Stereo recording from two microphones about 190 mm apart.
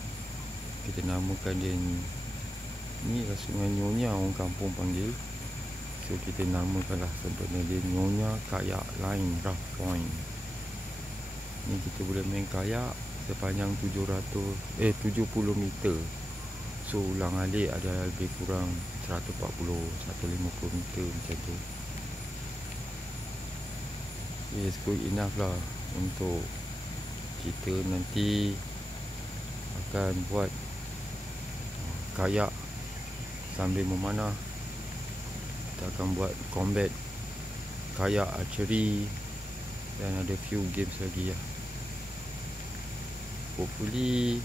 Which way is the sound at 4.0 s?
5° right (ahead or behind).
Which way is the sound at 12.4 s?
5° right (ahead or behind).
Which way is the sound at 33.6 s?
5° right (ahead or behind).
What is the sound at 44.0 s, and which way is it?
Speech, 5° right (ahead or behind).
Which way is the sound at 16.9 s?
5° right (ahead or behind).